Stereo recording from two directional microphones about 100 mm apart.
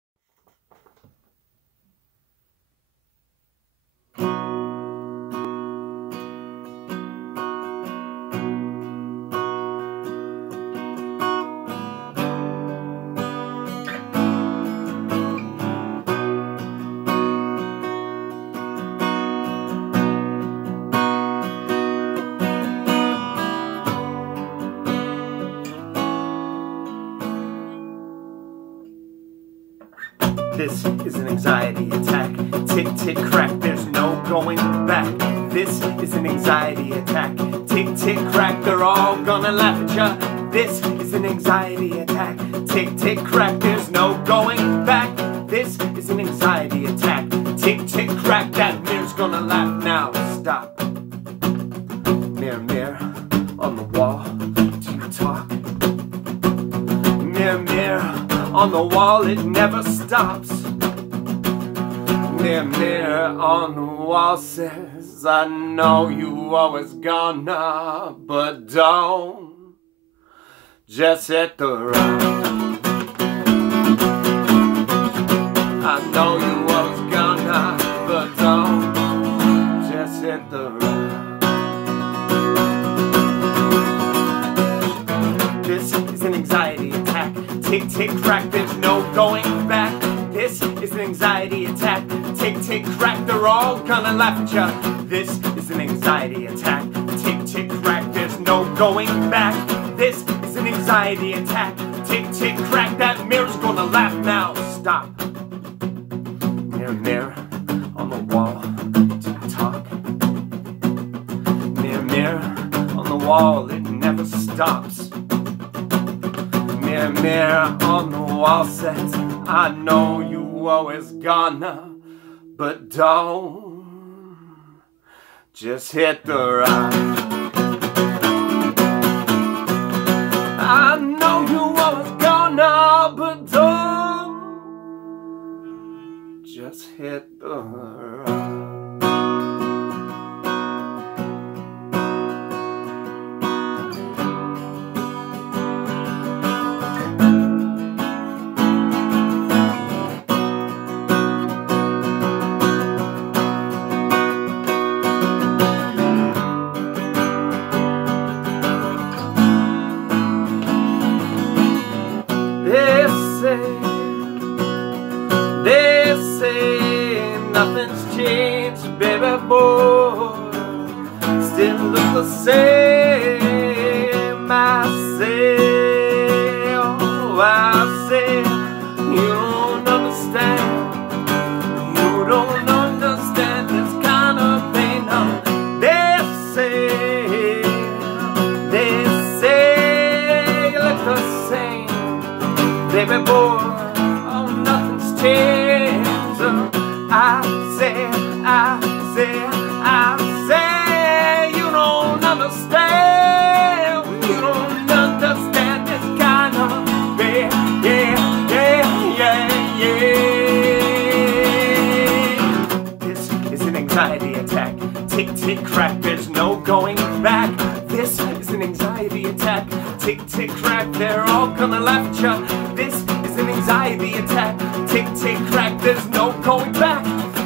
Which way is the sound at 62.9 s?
Centre (ahead or behind).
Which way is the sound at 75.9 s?
5° left (ahead or behind).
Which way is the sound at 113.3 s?
10° right (ahead or behind).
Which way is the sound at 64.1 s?
Centre (ahead or behind).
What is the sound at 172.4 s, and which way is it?
Music, 5° right (ahead or behind).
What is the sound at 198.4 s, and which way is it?
Music, centre (ahead or behind).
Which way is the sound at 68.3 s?
Centre (ahead or behind).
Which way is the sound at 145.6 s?
25° left (ahead or behind).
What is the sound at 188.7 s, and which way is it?
Music, centre (ahead or behind).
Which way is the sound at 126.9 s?
5° left (ahead or behind).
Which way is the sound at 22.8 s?
10° left (ahead or behind).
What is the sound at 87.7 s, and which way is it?
Music, 10° left (ahead or behind).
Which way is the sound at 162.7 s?
Centre (ahead or behind).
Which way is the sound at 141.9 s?
20° left (ahead or behind).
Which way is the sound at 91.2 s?
Centre (ahead or behind).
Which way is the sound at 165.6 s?
5° left (ahead or behind).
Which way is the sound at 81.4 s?
25° left (ahead or behind).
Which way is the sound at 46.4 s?
Centre (ahead or behind).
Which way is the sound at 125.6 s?
5° left (ahead or behind).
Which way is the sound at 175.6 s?
15° left (ahead or behind).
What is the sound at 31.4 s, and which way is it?
Music, 5° left (ahead or behind).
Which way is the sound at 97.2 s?
5° left (ahead or behind).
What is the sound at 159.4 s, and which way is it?
Music, 25° left (ahead or behind).